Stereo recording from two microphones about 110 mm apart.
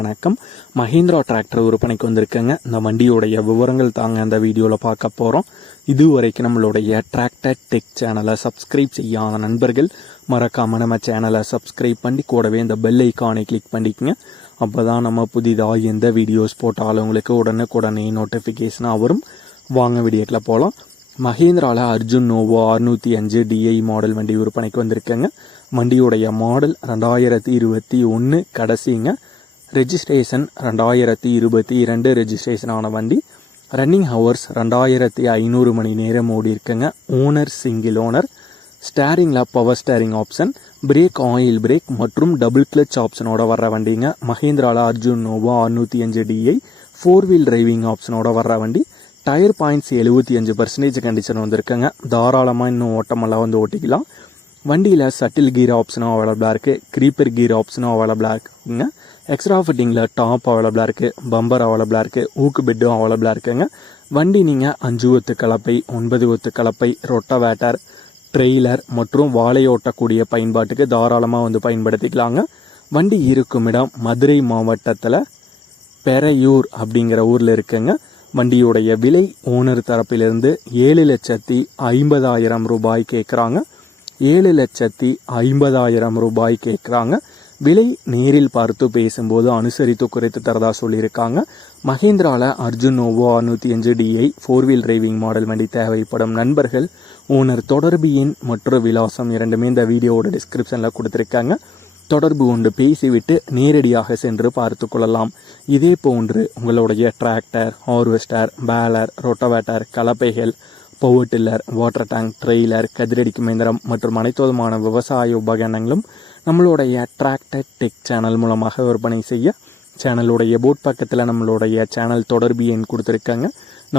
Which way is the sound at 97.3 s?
30° left (ahead or behind).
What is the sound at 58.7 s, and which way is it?
Speech, 30° left (ahead or behind).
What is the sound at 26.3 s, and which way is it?
Speech, 30° left (ahead or behind).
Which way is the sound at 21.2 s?
50° left (ahead or behind).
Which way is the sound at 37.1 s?
20° left (ahead or behind).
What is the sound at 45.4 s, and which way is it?
Speech, 40° left (ahead or behind).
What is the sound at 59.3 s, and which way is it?
Speech, 45° left (ahead or behind).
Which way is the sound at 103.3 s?
45° left (ahead or behind).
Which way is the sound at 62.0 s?
45° left (ahead or behind).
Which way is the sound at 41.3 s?
45° left (ahead or behind).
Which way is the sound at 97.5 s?
40° left (ahead or behind).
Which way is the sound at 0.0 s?
65° left (ahead or behind).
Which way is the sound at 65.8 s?
30° left (ahead or behind).